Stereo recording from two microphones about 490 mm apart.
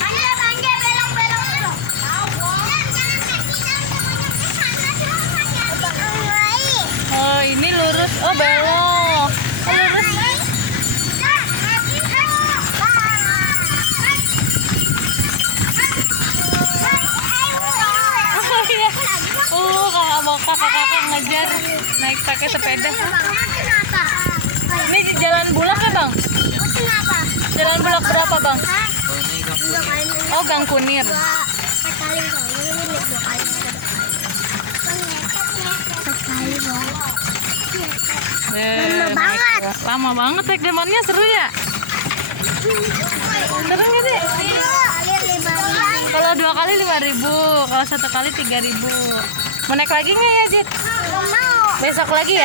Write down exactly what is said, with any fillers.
Oh, ini lurus. Oh, belok. Oh, lurus. Oh, iya. Oh, kakak mau kakak-kakak ngejar naik pakai sepeda. Ini jalan bulak ya, Bang? Jalan bulak berapa, Bang? Oh, Gang Kunir. Eh, lama banget. Lama banget naik demonnya, seru ya? Seru nggak sih? Kalau dua kali lima ribu, kalau satu kali tiga ribu. Mau naik lagi nggak ya, Jet? Besok lagi ya?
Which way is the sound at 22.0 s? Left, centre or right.
Right.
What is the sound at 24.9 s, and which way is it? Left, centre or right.
Speech, right.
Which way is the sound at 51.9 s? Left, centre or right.
Right.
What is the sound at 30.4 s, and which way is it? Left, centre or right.
Speech, right.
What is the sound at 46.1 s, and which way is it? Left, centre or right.
Speech, right.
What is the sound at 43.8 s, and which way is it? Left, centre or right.
Speech, right.